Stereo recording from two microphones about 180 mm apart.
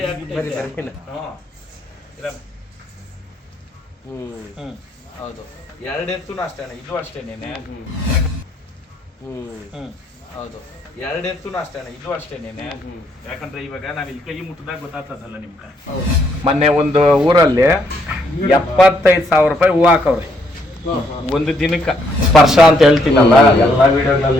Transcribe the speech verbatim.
ಹೌದು, ಎರಡೆತ್ತು ಅಷ್ಟೇನೆ, ಇದು ಅಷ್ಟೇನೇನೆ. ಹೌದು, ಎರಡೆತ್ತು ಅಷ್ಟೇನೆ, ಇದು ಅಷ್ಟೇನೇನೆ. ಯಾಕಂದ್ರೆ ಇವಾಗ ನಾವ್ ಇಲ್ಲಿ ಕೈ ಮುಟ್ಟದಾಗ ಗೊತ್ತಾಗ್ತದಲ್ಲ ನಿಮ್ಗೆ. ಮೊನ್ನೆ ಒಂದು ಊರಲ್ಲಿ ಎಪ್ಪತ್ತೈದು ಸಾವಿರ ರೂಪಾಯಿ ಹೂ ಹಾಕವ್ರಿ ಒಂದು ದಿನಕ್ಕ. ಸ್ಪರ್ಶ ಅಂತ ಹೇಳ್ತೀನಲ್ಲ ಎಲ್ಲ ವಿಡಿಯೋಗಳಲ್ಲಿ.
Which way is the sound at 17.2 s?
20° right (ahead or behind).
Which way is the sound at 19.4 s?
5° right (ahead or behind).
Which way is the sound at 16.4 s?
35° right (ahead or behind).